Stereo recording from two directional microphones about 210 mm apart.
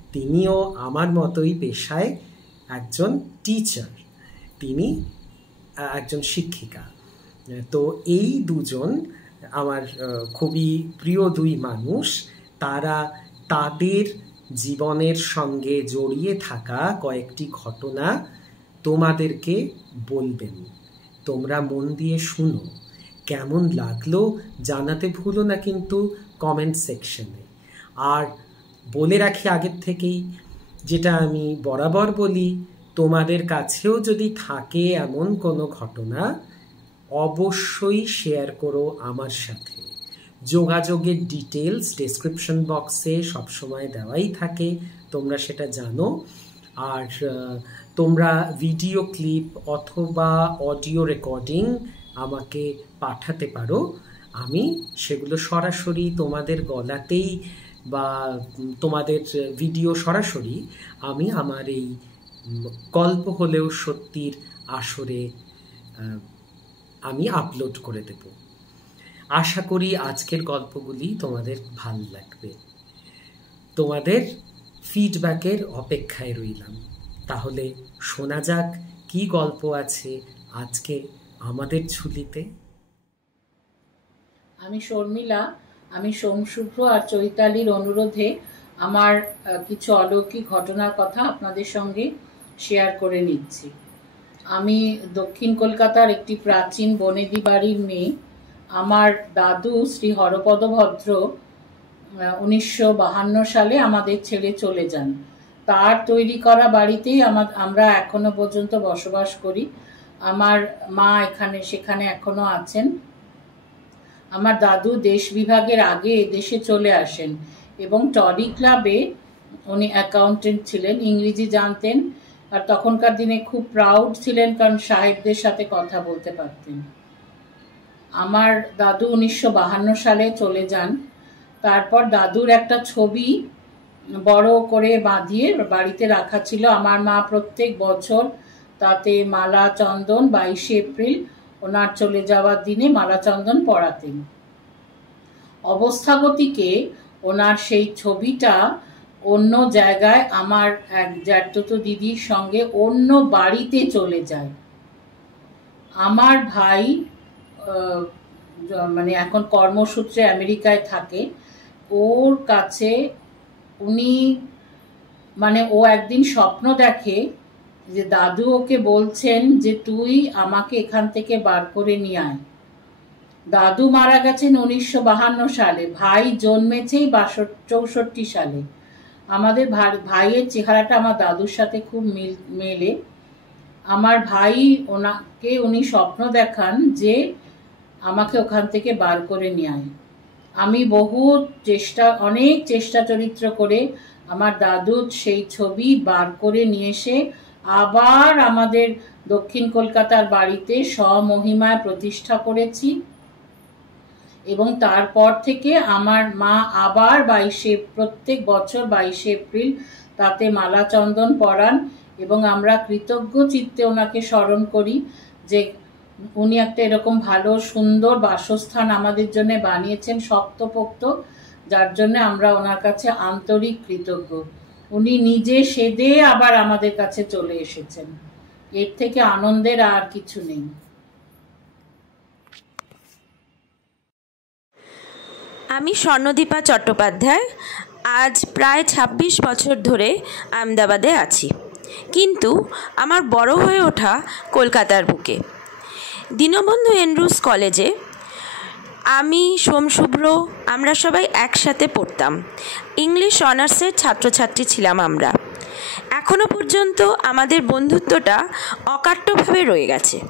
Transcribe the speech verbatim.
তিনিও আমার মতোই পেশায় একজন টিচার, তিনি একজন শিক্ষিকা। তো এই দুজন আমার খুবই প্রিয় দুই মানুষ, তারা তাদের জীবনের সঙ্গে জড়িয়ে থাকা কয়েকটি ঘটনা তোমাদেরকে বলবেন। তোমরা মন দিয়ে শুনো, কেমন লাগলো জানাতে ভুলো না কিন্তু কমেন্ট সেকশনে। আর বলে রাখি আগের থেকেই, যেটা আমি বরাবর বলি, তোমাদের কাছেও যদি থাকে এমন কোনো ঘটনা অবশ্যই শেয়ার করো আমার সাথে। যোগাযোগের ডিটেলস ডেসক্রিপশন বক্সে সবসময় দেওয়াই থাকে, তোমরা সেটা জানো। আর তোমরা ভিডিও ক্লিপ অথবা অডিও রেকর্ডিং আমাকে পাঠাতে পারো, আমি সেগুলো সরাসরি তোমাদের গলাতেই বা তোমাদের ভিডিও সরাসরি আমি আমার এই গল্প হলেও সত্যির আসরে আমি আপলোড করে দেব। আশা করি আজকের গল্পগুলি তোমাদের ভাল লাগবে। তোমাদের ফিডব্যাকের অপেক্ষায় রইলাম। তাহলে শোনা যাক কি গল্প আছে আজকে আমাদের ঝুলিতে। আমি শর্মিলা, আমি সোমশুভ্র আর চৈতালির অনুরোধে আমার কিছু অলৌকিক ঘটনার কথা আপনাদের সঙ্গে শেয়ার করে নিচ্ছি। আমি দক্ষিণ কলকাতার একটি প্রাচীন বনেদি বাড়ির মেয়ে। আমার দাদু শ্রী হরপদ ভদ্র উনিশশো বাহান্ন সালে আমাদের ছেড়ে চলে যান। তার তৈরি করা বাড়িতেই আমরা এখনো পর্যন্ত বসবাস করি। আমার মা এখানে সেখানে এখনো আছেন। আমার দাদু দেশ বিভাগের আগে দেশে চলে আসেন এবং টলি ক্লাবে উনি অ্যাকাউন্টেন্ট ছিলেন, ইংরেজি জানতেন আর তখনকার দিনে খুব প্রাউড ছিলেন কারণ সাহেবদের সাথে কথা বলতে পারতেন। আমার দাদু উনিশশো বাহান্ন সালে চলে যান। তারপর দাদুর একটা ছবি বড় করে বাঁধিয়ে বাড়িতে রাখা ছিল। আমার মা প্রত্যেক বছর তাতে মালা চন্দন বাইশে এপ্রিল ওনার চলে যাওয়ার দিনে মালা চন্দন পরাতেন। অবস্থাগতিকে ওনার সেই ছবিটা অন্য জায়গায় আমার এক জ্যাঠতো দিদির সঙ্গে অন্য বাড়িতে চলে যায়। আমার ভাই মানে এখন কর্মসূত্রে আমেরিকায় থাকে। ওর কাছে উনি মানে ও একদিন স্বপ্ন দেখে যে দাদু ওকে বলছেন যে তুই আমাকে এখান থেকে বার করে নিয়ে আয়। দাদু মারা গেছেন উনিশশো বাহান্ন সালে, ভাই জন্মেছেই বাষট্টি চৌষট্টি সালে। আমাদের ভাইয়ের চেহারাটা আমার দাদুর সাথে খুব মিল মেলে। আমার ভাই ওনাকে উনি স্বপ্ন দেখান যে আমাকে ওখান থেকে বার করে নিয়ে আয়। আমি বহু চেষ্টা অনেক চেষ্টা চরিত্র করে আমার দাদু সেই ছবি বার করে নিয়ে এসে আবার আমাদের দক্ষিণ কলকাতার বাড়িতে স্বমহিমায় প্রতিষ্ঠা করেছি এবং তারপর থেকে আমার মা আবার বাইশে প্রত্যেক বছর বাইশে এপ্রিল তাতে মালা চন্দন পরান এবং আমরা কৃতজ্ঞ চিত্তে ওনাকে স্মরণ করি যে উনি একটা এরকম ভালো সুন্দর বাসস্থান আমাদের জন্য বানিয়েছেন শক্তপোক্ত, যার জন্য আমরা ওনার কাছে আন্তরিক কৃতজ্ঞ। উনি নিজে সেদে আবার আমাদের কাছে চলে এসেছেন, এর থেকে আনন্দের আর কিছু নেই। আমি স্বর্ণদীপা চট্টোপাধ্যায়। আজ প্রায় ছাব্বিশ বছর ধরে আহমেদাবাদে আছি, কিন্তু আমার বড় হয়ে ওঠা কলকাতার বুকে দীনবন্ধু এন্ড্রুজ কলেজে। আমি সোমশুভ্র আমরা সবাই একসাথে পড়তাম। ইংলিশ অনার্সের ছাত্রছাত্রী ছিলাম আমরা। এখনও পর্যন্ত আমাদের বন্ধুত্বটা অকাট্যভাবে রয়ে গেছে।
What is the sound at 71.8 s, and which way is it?
Speech, 15° right (ahead or behind).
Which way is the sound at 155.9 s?
55° left (ahead or behind).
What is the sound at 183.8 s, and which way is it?
A woman's voice, 50° left (ahead or behind).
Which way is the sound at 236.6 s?
55° left (ahead or behind).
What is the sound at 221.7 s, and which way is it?
Speech, 50° left (ahead or behind).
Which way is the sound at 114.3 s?
50° left (ahead or behind).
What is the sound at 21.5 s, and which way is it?
Speech, 15° right (ahead or behind).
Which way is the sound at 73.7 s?
10° right (ahead or behind).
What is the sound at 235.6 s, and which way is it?
Speech, 55° left (ahead or behind).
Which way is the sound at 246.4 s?
55° left (ahead or behind).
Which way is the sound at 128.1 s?
50° left (ahead or behind).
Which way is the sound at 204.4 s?
50° left (ahead or behind).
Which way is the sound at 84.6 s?
55° left (ahead or behind).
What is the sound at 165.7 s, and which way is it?
A woman's voice, 50° left (ahead or behind).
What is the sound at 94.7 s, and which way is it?
A woman's voice, 55° left (ahead or behind).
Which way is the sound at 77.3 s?
10° right (ahead or behind).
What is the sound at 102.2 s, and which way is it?
A woman's voice, 50° left (ahead or behind).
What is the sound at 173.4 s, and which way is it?
A woman's voice, 50° left (ahead or behind).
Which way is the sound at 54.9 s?
15° right (ahead or behind).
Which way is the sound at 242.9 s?
60° left (ahead or behind).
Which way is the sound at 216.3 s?
50° left (ahead or behind).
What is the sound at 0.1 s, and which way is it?
Speech, 10° right (ahead or behind).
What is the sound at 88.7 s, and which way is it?
Speech, 55° left (ahead or behind).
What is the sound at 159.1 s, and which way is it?
Speech, 50° left (ahead or behind).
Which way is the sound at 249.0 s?
60° left (ahead or behind).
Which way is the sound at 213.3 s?
50° left (ahead or behind).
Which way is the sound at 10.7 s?
10° right (ahead or behind).